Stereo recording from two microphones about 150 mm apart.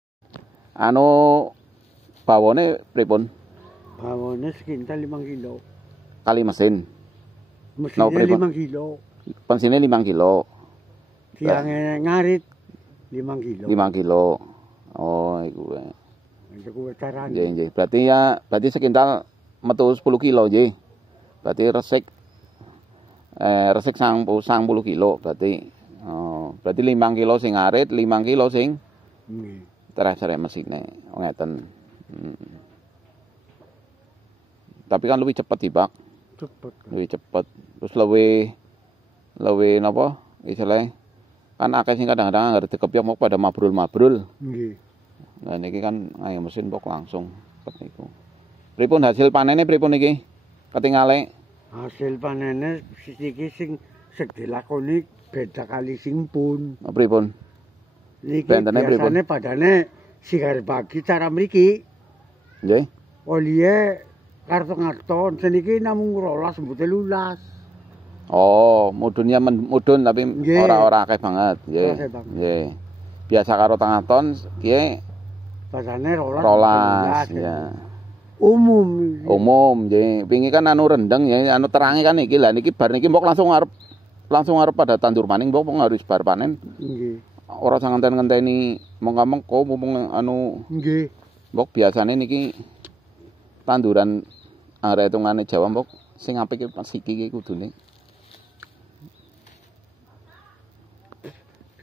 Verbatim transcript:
Ano bawone pripun? Bawone sekintal limang kilo. Kali mesin. Mesinnya no, limang kilo. Bensinnya limang kilo. Tiangnya ngarit limang kilo. Limang kilo. Oh, iku. Iku carane. Nggih, nggih. Berarti ya berarti sekintal metu sepuluh kilo nggih. Berarti resik eh resik sangang puluh kilo berarti. Oh, berarti limang kilo sing ngarit, limang kilo sing nggih. Terasare mesinnya, ngeten. Hmm. Tapi kan lebih cepat Pak. Cepet. Kan. Lebih cepat. Terus lebih lebih napa? Istilahnya kan akeh sing kadang-kadang ngerti dikepyok mau pada mabrul-mabrul. Nggih. Nah niki kan ayo mesin pok langsung cepet niku. Pripun hasil panene pripun niki? Ketingale. Hasil panene iki sing sedelakoni beda kali sing pun. Pripun? Niki biasane padane sigar bagi cara mriki. Nggih. Olihe karton-karton seniki namung rolas mbute lulas. Oh, mudunnya mudun tapi ora-ora akeh banget. Nggih. Nggih. Biasa karo tengah ton piye? Biasane rolas. Rolas, ya. Umum. Umum, nggih. Wingi kan anu rendeng ya, anu terangi kan iki. Lah niki bar niki mbok langsung arep langsung arep pada tandur maning mbok harus bar panen. Nggih. Ora sang ngenten-ngenteni mongko-mongko mumpung anu nggih. Mbok biasane niki tanduran arek hitungane Jawa mbok sing apik iki pas iki kudune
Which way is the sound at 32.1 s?
45° right (ahead or behind).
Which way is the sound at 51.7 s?
5° right (ahead or behind).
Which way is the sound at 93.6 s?
30° right (ahead or behind).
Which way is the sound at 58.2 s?
20° right (ahead or behind).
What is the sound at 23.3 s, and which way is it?
Speech, 30° right (ahead or behind).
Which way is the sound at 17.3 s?
30° right (ahead or behind).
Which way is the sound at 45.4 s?
40° right (ahead or behind).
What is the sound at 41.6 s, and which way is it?
Speech, 35° right (ahead or behind).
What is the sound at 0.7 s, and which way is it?
A man's voice, 25° right (ahead or behind).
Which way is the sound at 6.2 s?
30° right (ahead or behind).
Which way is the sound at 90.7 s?
20° right (ahead or behind).